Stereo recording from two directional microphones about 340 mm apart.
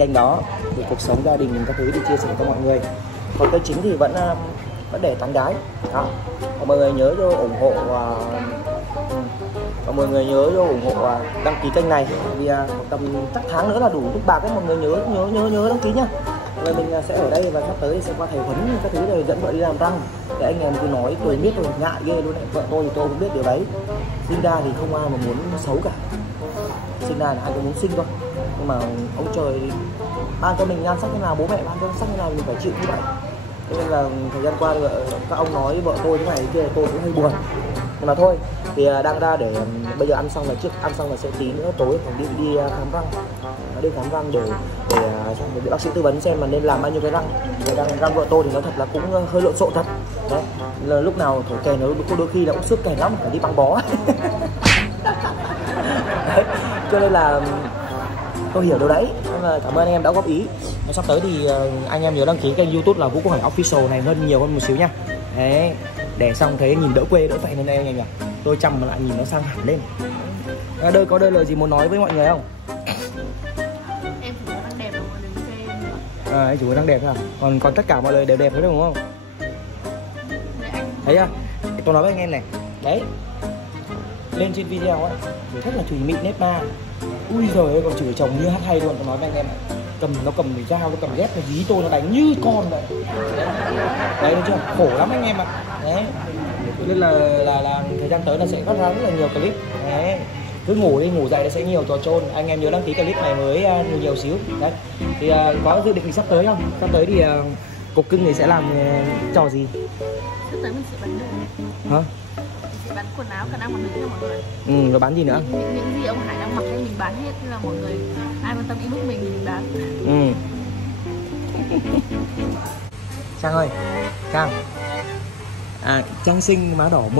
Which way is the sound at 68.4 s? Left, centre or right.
Left.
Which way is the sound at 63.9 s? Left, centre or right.
Left.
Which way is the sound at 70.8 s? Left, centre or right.
Left.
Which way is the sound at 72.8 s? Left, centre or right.
Left.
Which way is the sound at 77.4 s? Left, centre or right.
Left.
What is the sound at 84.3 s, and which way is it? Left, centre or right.
Speech, centre.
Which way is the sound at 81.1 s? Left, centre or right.
Left.